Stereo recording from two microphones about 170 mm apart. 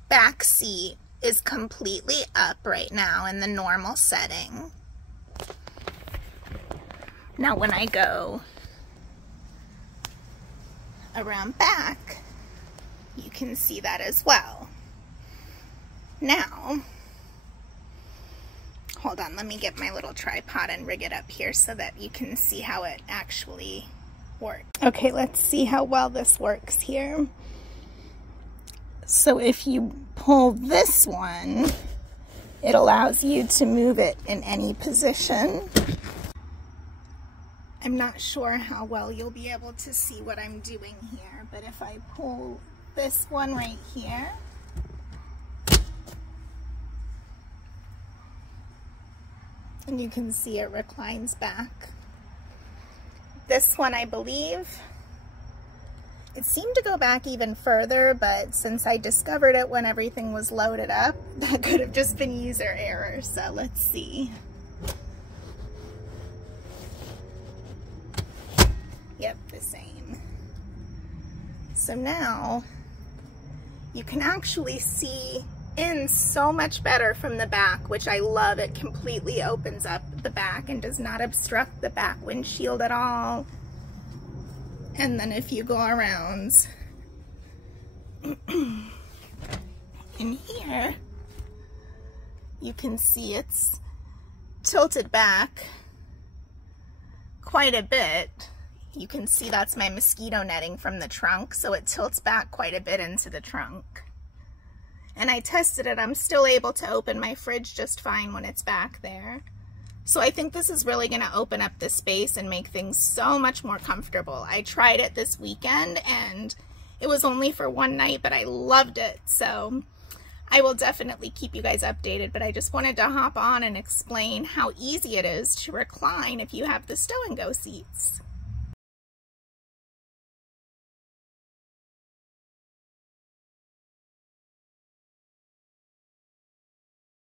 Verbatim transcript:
back seat is completely up right now in the normal setting. Now when I go around back, you can see that as well. Now, hold on, let me get my little tripod and rig it up here so that you can see how it actually works. Okay, let's see how well this works here. So if you pull this one, it allows you to move it in any position. I'm not sure how well you'll be able to see what I'm doing here, but if I pull this one right here, and you can see it reclines back. This one, I believe, it seemed to go back even further, but since I discovered it when everything was loaded up, that could have just been user error, so let's see. Yep, the same. So now you can actually see in so much better from the back, which I love. It completely opens up the back and does not obstruct the back windshield at all. And then if you go around in here, you can see it's tilted back quite a bit. You can see that's my mosquito netting from the trunk, so it tilts back quite a bit into the trunk. And I tested it, I'm still able to open my fridge just fine when it's back there. So I think this is really going to open up the space and make things so much more comfortable. I tried it this weekend and it was only for one night, but I loved it. So I will definitely keep you guys updated, but I just wanted to hop on and explain how easy it is to recline if you have the Stow and Go seats.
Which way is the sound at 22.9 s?
5° left (ahead or behind).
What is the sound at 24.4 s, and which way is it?
A woman's voice, 5° left (ahead or behind).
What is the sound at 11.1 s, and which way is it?
Speech, 25° right (ahead or behind).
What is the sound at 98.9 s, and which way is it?
A woman's voice, 25° left (ahead or behind).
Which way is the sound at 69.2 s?
50° right (ahead or behind).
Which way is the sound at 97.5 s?
10° left (ahead or behind).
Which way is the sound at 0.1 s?
25° left (ahead or behind).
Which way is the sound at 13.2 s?
Centre (ahead or behind).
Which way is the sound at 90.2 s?
35° left (ahead or behind).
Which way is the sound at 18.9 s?
Centre (ahead or behind).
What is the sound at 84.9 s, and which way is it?
A woman's voice, 50° left (ahead or behind).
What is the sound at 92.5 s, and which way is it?
A woman's voice, 20° left (ahead or behind).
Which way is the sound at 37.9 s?
25° left (ahead or behind).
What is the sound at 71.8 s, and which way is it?
A woman's voice, 20° left (ahead or behind).